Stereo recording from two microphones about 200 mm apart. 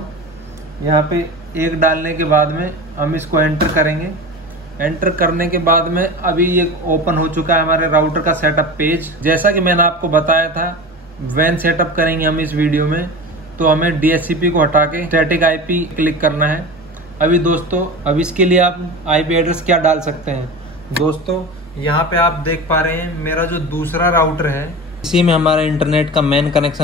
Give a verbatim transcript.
यहाँ पे एक डालने के बाद में हम इसको एंटर करेंगे। एंटर करने के बाद में अभी ये ओपन हो चुका है हमारे राउटर का सेटअप पेज। जैसा कि मैंने आपको बताया था वैन सेटअप करेंगे हम इस वीडियो में, तो हमें डीएचसीपी को हटा के स्टैटिक आईपी क्लिक करना है। अभी दोस्तों अब इसके लिए आप आईपी एड्रेस क्या डाल सकते हैं। दोस्तों यहाँ पे आप देख पा रहे हैं मेरा जो दूसरा राउटर है इसी में हमारा इंटरनेट का मेन कनेक्शन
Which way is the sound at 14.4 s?
40° right (ahead or behind).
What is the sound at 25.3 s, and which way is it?
Speech, 5° right (ahead or behind).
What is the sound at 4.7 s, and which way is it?
Speech, 45° right (ahead or behind).